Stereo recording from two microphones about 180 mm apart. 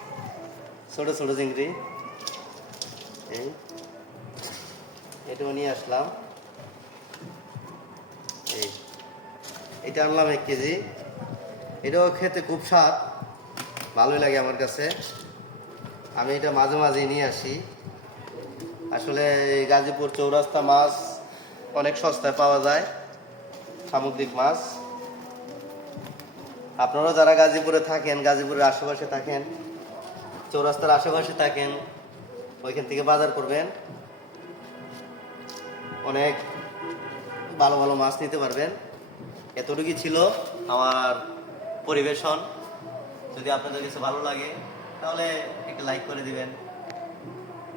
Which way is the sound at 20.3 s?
30° left (ahead or behind).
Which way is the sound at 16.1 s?
65° left (ahead or behind).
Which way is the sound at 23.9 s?
5° left (ahead or behind).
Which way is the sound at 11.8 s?
60° left (ahead or behind).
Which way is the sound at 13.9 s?
65° left (ahead or behind).